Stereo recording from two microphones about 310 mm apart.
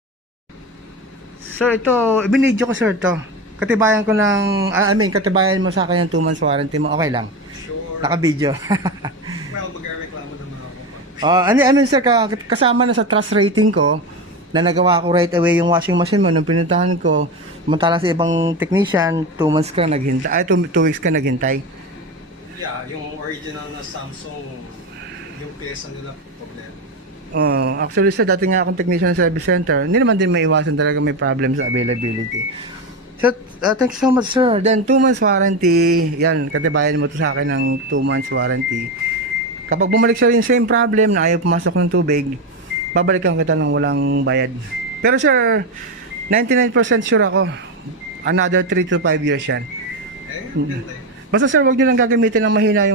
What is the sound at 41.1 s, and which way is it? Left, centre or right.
A man's voice, right.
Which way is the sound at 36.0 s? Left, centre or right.
Right.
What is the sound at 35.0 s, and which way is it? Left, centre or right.
Speech, right.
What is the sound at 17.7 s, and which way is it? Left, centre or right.
Speech, centre.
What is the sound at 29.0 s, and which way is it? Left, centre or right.
Speech, right.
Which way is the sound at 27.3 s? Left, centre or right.
Right.